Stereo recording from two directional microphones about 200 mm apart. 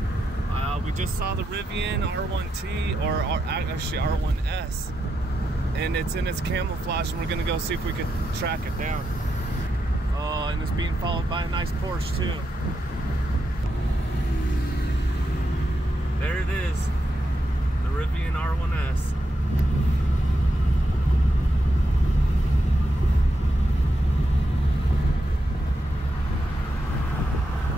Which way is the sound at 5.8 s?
55° right (ahead or behind).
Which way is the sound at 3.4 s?
55° right (ahead or behind).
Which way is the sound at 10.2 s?
20° right (ahead or behind).